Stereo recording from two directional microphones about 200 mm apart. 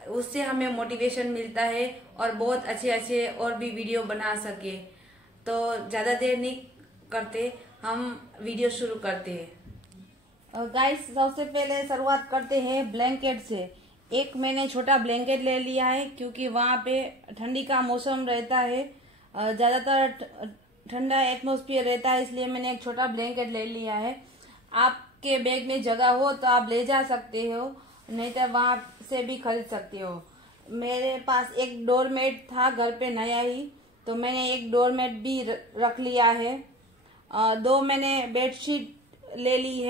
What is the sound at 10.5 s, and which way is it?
A woman's voice, 25° right (ahead or behind).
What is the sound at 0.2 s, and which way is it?
A woman's voice, 5° right (ahead or behind).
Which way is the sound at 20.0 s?
30° right (ahead or behind).